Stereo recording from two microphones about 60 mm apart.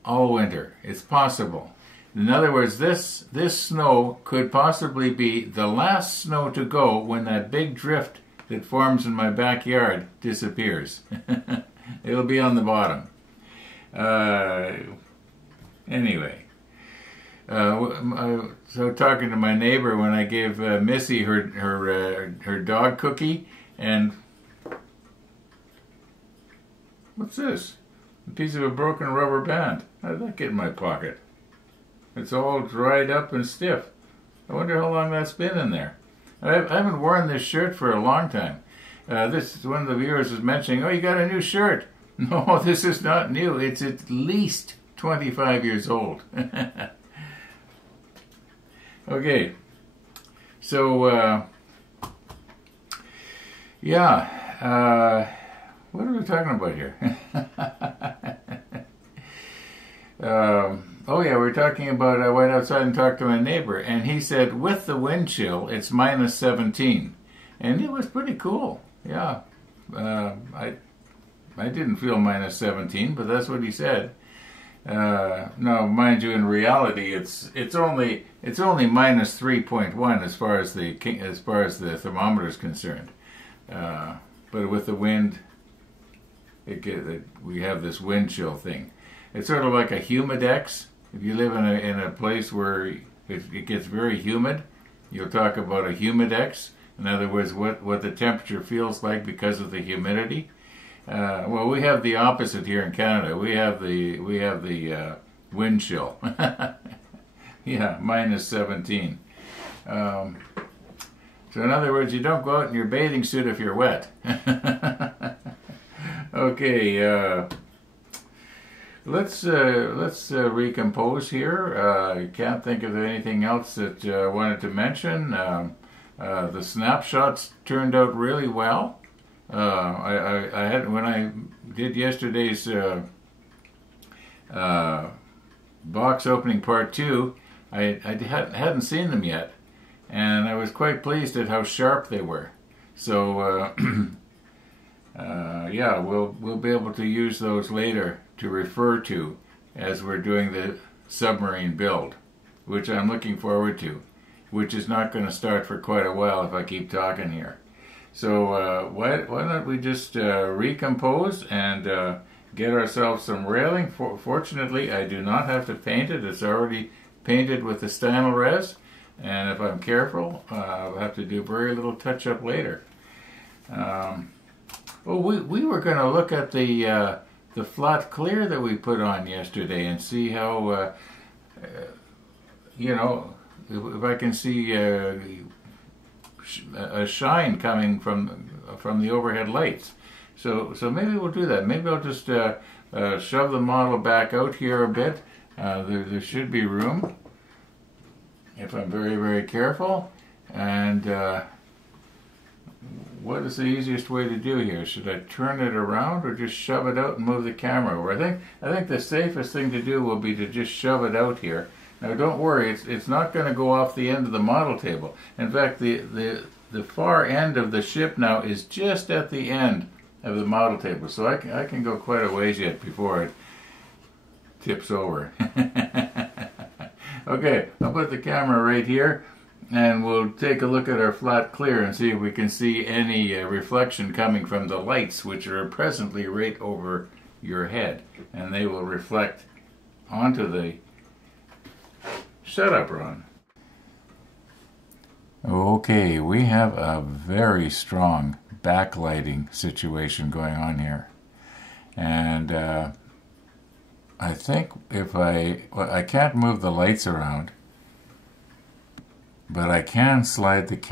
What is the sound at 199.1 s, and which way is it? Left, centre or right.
Speech, right.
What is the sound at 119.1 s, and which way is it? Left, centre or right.
Speech, right.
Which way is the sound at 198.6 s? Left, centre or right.
Centre.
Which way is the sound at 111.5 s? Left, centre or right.
Right.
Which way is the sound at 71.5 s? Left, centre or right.
Right.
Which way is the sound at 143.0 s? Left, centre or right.
Right.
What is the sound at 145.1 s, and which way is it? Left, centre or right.
Speech, centre.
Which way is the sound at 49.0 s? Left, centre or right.
Right.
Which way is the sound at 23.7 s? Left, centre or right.
Right.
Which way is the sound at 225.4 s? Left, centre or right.
Right.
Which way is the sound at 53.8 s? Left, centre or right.
Right.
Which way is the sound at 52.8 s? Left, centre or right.
Right.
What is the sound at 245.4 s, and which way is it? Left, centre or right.
Speech, left.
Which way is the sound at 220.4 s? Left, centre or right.
Centre.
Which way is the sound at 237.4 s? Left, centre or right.
Right.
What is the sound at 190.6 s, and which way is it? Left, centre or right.
Speech, right.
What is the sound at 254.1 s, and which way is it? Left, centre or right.
Speech, left.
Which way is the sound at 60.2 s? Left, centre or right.
Right.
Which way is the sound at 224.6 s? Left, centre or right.
Right.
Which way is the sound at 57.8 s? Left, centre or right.
Centre.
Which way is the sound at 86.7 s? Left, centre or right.
Right.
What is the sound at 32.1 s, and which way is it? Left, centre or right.
Speech, right.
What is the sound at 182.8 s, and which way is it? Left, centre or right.
Speech, right.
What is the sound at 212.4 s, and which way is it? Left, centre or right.
Speech, right.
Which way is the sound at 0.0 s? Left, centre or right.
Right.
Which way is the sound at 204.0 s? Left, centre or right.
Right.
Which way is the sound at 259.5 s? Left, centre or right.
Left.